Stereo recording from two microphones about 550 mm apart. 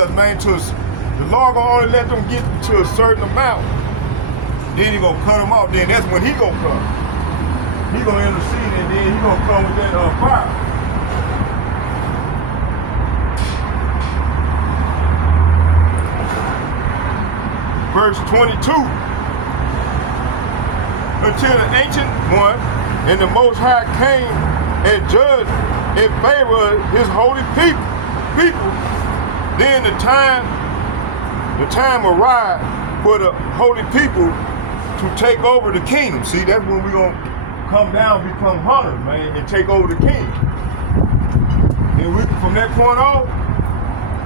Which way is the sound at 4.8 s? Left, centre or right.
Left.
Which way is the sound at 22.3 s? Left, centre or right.
Left.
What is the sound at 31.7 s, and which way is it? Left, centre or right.
Speech, left.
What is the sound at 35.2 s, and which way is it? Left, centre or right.
Speech, left.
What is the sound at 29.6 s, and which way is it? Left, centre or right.
Speech, left.